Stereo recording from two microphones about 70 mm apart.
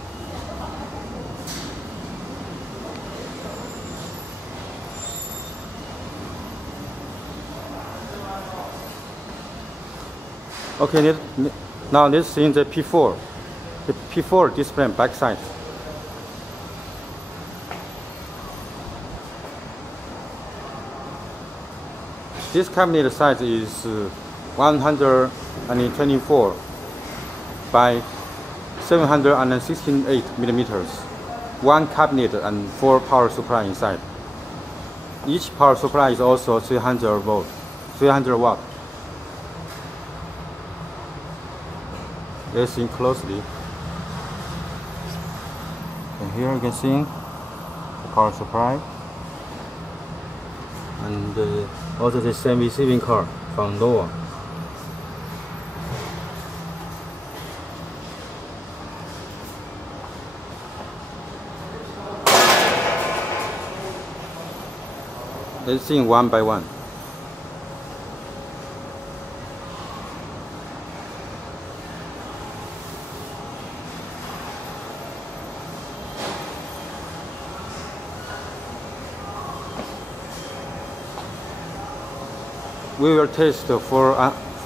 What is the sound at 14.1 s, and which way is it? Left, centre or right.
Speech, centre.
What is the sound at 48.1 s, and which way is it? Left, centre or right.
Speech, centre.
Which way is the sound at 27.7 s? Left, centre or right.
Centre.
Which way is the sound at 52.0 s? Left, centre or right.
Centre.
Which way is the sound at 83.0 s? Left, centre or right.
Centre.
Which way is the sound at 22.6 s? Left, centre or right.
Centre.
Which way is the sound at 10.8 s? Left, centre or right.
Centre.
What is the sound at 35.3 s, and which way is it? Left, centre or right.
Speech, centre.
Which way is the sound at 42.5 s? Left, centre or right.
Centre.